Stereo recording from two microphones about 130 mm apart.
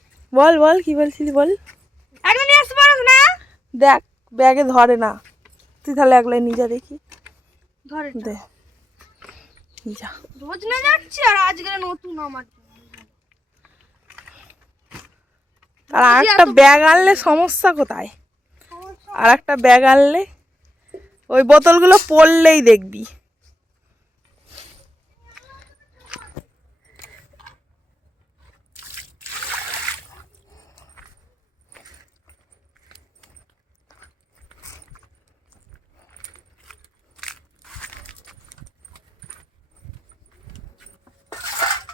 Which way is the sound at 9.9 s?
20° right (ahead or behind).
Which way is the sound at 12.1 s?
15° right (ahead or behind).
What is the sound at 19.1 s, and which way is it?
A woman's voice, 10° right (ahead or behind).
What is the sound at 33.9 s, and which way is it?
Keys jangling, 20° left (ahead or behind).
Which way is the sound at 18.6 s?
15° right (ahead or behind).